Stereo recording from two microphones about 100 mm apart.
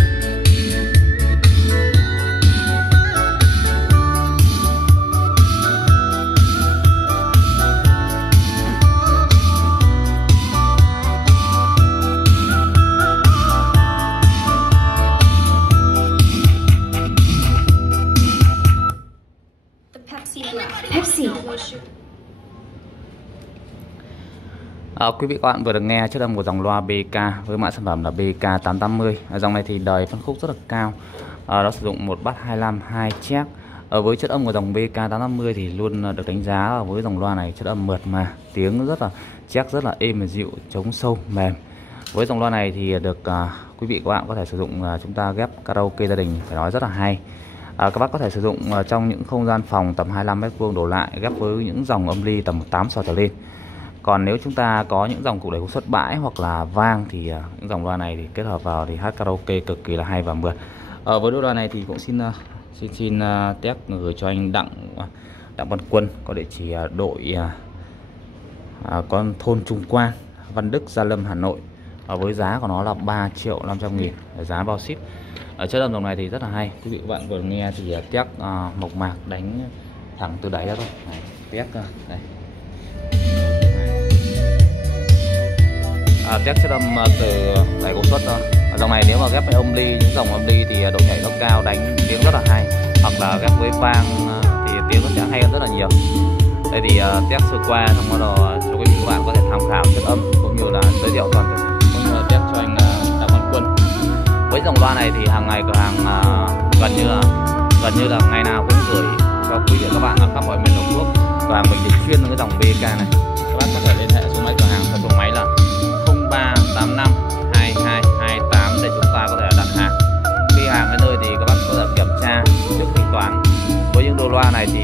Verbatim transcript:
Pepsi. À, quý vị các bạn vừa được nghe chất âm của dòng loa bê ca với mã sản phẩm là bê ca tám tám mươi. Ở dòng này thì đời phân khúc rất là cao. À, nó sử dụng một bass hai mươi lăm, hai jack. Ở với chất âm của dòng bê ca tám tám mươi thì luôn được đánh giá là với dòng loa này chất âm mượt mà, tiếng rất là chắc, rất là êm và dịu, chống sâu mềm. Với dòng loa này thì được à, quý vị các bạn có thể sử dụng à, chúng ta ghép karaoke gia đình phải nói rất là hay. À, các bác có thể sử dụng uh, trong những không gian phòng tầm hai mươi lăm mét vuông đổ lại, ghép với những dòng âm ly tầm tám xào trở lên. Còn nếu chúng ta có những dòng cụ đẩy công suất bãi hoặc là vang thì uh, những dòng loa này thì kết hợp vào thì hát karaoke cực kỳ là hay và mượt. Ở uh, với đôi loa này thì cũng xin uh, xin xin uh, test gửi cho anh Đặng uh, Đặng Văn Quân, có địa chỉ uh, đội uh, uh, con thôn Trung Quan, Văn Đức, Gia Lâm, Hà Nội. Uh, với giá của nó là ba triệu năm trăm nghìn, giá bao ship. Ở chất âm dòng này thì rất là hay, quý vị các bạn vừa nghe thì test uh, mộc mạc đánh thẳng từ đáy ra thôi. Này, test uh, đây. À, test chất âm uh, từ đáy công suất thôi. Ở dòng này nếu mà ghép với âm ly, những dòng âm ly thì độ nhảy nó cao, đánh tiếng rất là hay. Hoặc là ghép với vang uh, thì tiếng nó sẽ hay hơn rất là nhiều. Đây thì uh, test sơ qua xong bắt đầu uh, cho quý vị các bạn có thể tham khảo chất âm cũng như là giới thiệu toàn thể, cũng như là test cho anh uh, Đặng Văn Quân. Với dòng loa này thì hàng ngày cửa hàng uh, gần như là gần như là ngày nào cũng gửi cho quý vị các bạn ở khắp mọi miền Tổ quốc. Cửa hàng mình thì chuyên với cái dòng bê ca này. Các bạn có thể liên hệ số máy cửa hàng theo số máy là không ba tám năm hai hai hai tám để chúng ta có thể đặt hàng. Khi hàng đến nơi thì các bác có thể kiểm tra trước thanh toán. Với những đôi loa này thì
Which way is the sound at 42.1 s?
15° left (ahead or behind).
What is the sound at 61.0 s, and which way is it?
Speech, 45° left (ahead or behind).